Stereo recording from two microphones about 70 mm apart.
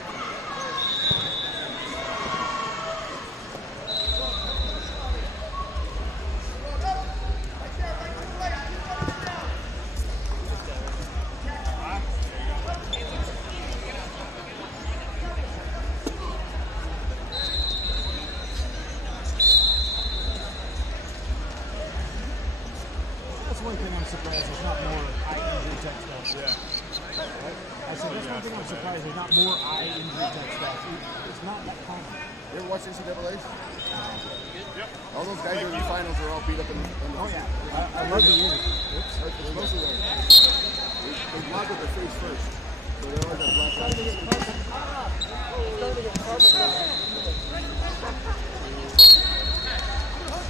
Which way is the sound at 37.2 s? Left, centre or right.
Right.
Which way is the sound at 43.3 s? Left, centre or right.
Right.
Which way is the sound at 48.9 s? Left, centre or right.
Centre.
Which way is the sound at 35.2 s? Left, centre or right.
Right.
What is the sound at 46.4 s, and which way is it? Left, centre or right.
Speech, left.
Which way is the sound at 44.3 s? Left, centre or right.
Right.